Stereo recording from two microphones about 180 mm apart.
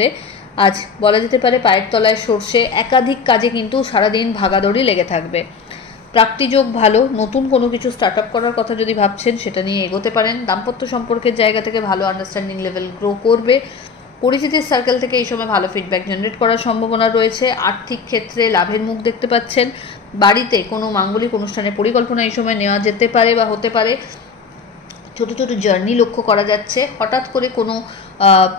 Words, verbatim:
আজ বলা যেতে পারে পায়ের তলায় সর্ষে, একাধিক কাজে কিন্তু সারাদিন ভাগাদৌড়ি লেগে থাকবে। প্রাপ্তিযোগ ভালো, নতুন কোনো কিছু স্টার্ট আপ করার কথা যদি ভাবছেন সেটা নিয়ে এগোতে পারেন। দাম্পত্য সম্পর্কের জায়গা থেকে ভালো আন্ডারস্ট্যান্ডিং লেভেল গ্রো করবে। পরিচিতির সার্কেল থেকে এই সময় ভালো ফিডব্যাক জেনারেট করার সম্ভাবনা রয়েছে। আর্থিক ক্ষেত্রে লাভের মুখ দেখতে পাচ্ছেন। বাড়িতে কোনো মাঙ্গলিক অনুষ্ঠানের পরিকল্পনা এই সময় নেওয়া যেতে পারে বা হতে পারে। ছোট ছোট জার্নি লক্ষ্য করা যাচ্ছে। হঠাৎ করে কোনো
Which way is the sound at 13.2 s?
30° left (ahead or behind).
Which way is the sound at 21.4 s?
25° left (ahead or behind).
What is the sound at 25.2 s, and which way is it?
A woman's voice, 35° left (ahead or behind).